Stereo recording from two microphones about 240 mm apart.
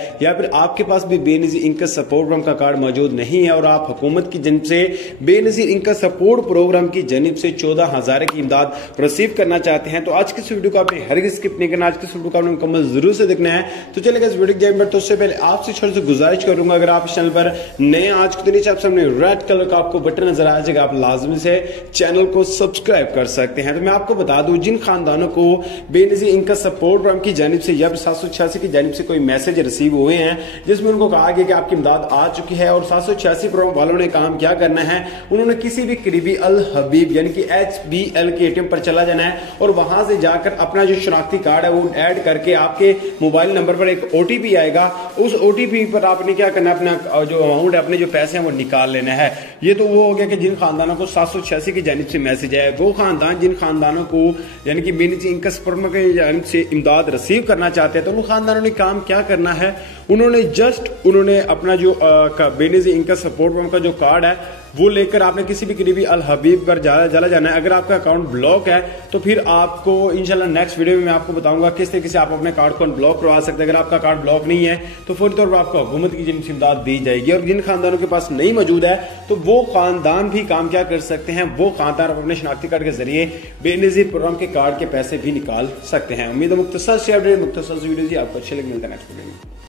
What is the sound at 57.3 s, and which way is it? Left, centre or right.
A man's voice, left.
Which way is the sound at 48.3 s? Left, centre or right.
Left.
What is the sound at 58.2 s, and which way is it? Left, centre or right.
A man's voice, left.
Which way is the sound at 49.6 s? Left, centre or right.
Left.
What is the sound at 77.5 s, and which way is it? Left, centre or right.
A man's voice, left.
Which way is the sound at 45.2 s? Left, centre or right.
Left.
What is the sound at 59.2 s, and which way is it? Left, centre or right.
A man's voice, left.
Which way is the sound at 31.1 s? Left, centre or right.
Left.